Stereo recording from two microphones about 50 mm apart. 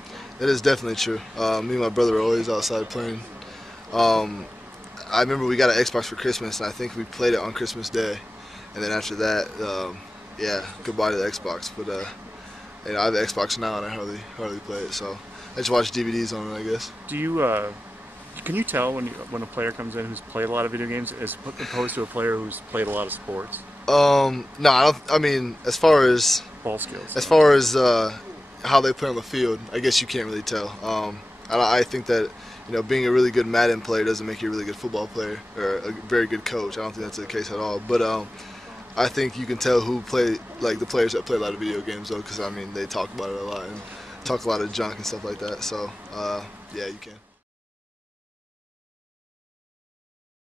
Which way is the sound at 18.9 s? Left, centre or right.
Right.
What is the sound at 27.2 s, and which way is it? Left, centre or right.
Speech, centre.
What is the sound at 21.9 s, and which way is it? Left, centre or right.
Speech, right.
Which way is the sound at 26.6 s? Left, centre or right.
Right.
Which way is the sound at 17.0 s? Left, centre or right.
Right.